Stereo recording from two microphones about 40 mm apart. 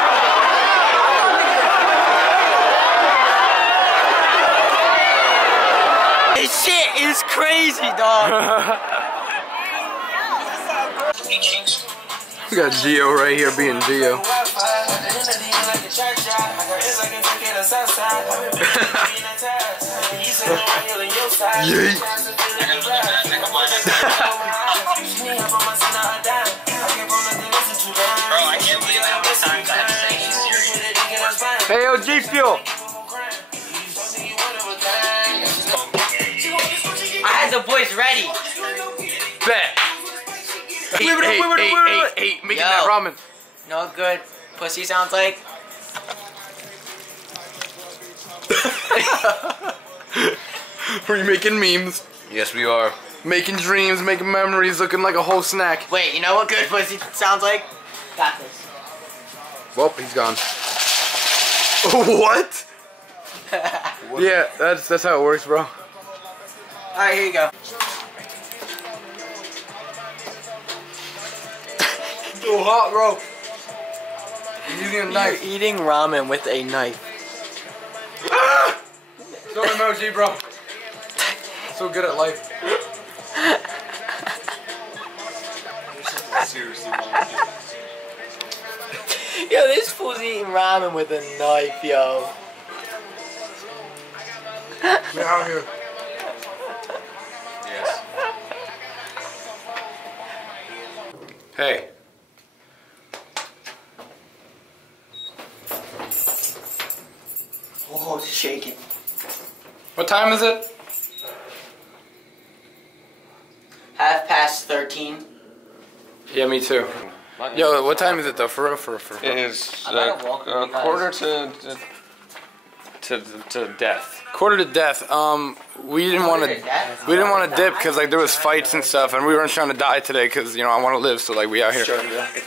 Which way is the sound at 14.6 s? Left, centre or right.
Centre.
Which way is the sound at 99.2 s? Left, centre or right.
Left.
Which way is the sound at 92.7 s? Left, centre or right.
Left.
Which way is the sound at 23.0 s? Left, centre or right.
Right.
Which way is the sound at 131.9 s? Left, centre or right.
Centre.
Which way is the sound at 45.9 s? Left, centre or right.
Centre.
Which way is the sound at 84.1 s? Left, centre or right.
Centre.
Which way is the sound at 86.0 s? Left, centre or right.
Centre.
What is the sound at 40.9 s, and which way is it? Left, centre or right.
A man's voice, centre.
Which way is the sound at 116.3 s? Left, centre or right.
Centre.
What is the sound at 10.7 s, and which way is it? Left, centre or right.
Music, centre.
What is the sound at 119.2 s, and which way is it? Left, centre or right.
Speech, left.